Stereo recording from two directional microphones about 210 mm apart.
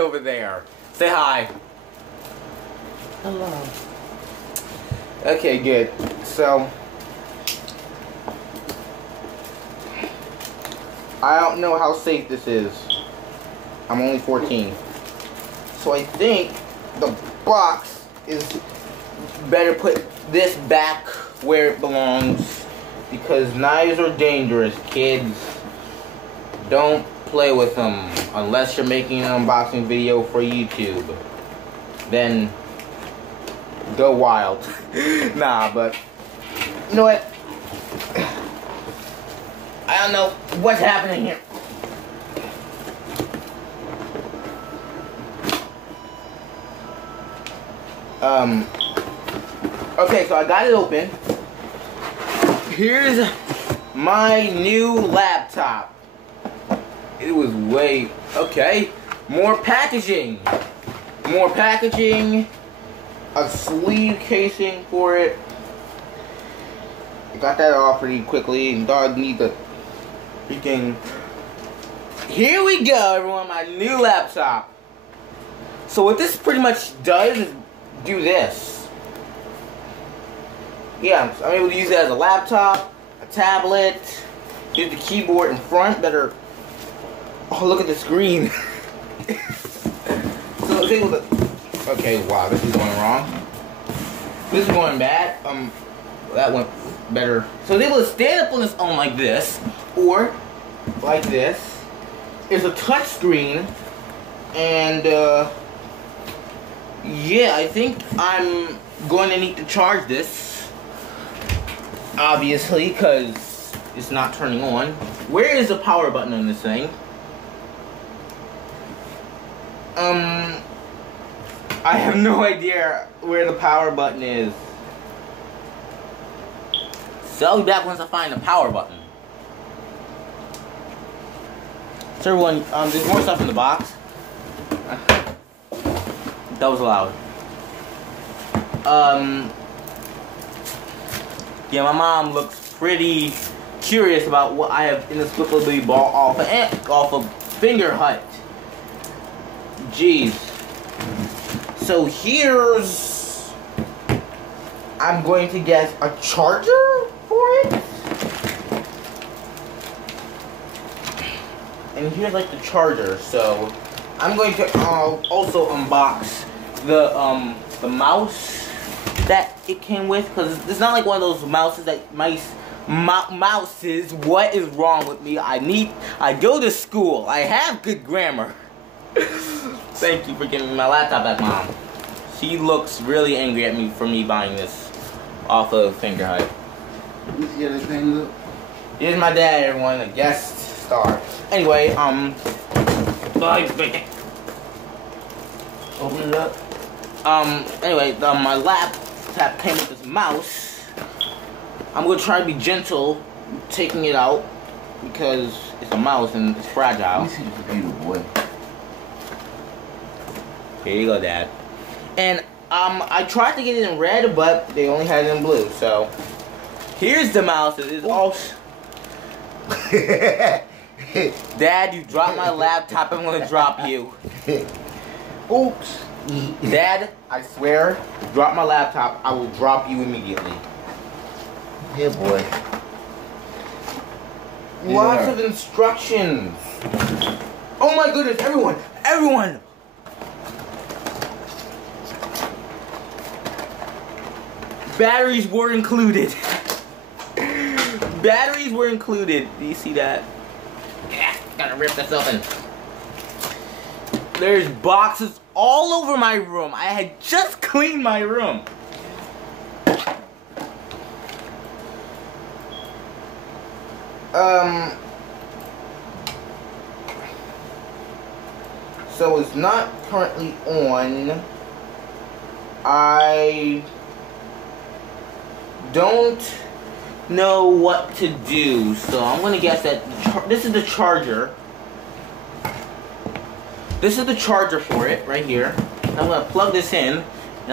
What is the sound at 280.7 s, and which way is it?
Speech, 15° right (ahead or behind).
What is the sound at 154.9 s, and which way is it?
Speech, 20° right (ahead or behind).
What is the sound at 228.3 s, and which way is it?
A man's voice, 15° right (ahead or behind).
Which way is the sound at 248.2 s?
20° right (ahead or behind).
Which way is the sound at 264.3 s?
20° right (ahead or behind).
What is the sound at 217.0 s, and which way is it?
Speech, 20° right (ahead or behind).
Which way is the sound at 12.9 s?
30° left (ahead or behind).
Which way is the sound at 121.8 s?
15° right (ahead or behind).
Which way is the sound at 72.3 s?
25° right (ahead or behind).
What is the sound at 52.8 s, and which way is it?
Speech, 25° right (ahead or behind).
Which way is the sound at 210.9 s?
15° right (ahead or behind).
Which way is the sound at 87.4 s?
25° right (ahead or behind).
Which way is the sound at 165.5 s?
15° right (ahead or behind).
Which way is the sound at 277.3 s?
15° right (ahead or behind).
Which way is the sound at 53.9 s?
15° right (ahead or behind).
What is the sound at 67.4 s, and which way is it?
Speech, 20° right (ahead or behind).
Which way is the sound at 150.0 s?
15° right (ahead or behind).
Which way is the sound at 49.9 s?
10° right (ahead or behind).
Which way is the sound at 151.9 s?
20° right (ahead or behind).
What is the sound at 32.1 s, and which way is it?
Speech, 10° right (ahead or behind).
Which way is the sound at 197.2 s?
10° right (ahead or behind).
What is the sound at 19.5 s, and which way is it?
Speech, 15° right (ahead or behind).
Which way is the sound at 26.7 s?
10° right (ahead or behind).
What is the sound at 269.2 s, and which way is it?
Speech, 20° right (ahead or behind).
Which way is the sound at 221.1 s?
15° right (ahead or behind).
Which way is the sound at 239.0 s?
20° right (ahead or behind).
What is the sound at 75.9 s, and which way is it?
Speech, 15° right (ahead or behind).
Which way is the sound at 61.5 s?
20° right (ahead or behind).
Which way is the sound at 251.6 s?
20° right (ahead or behind).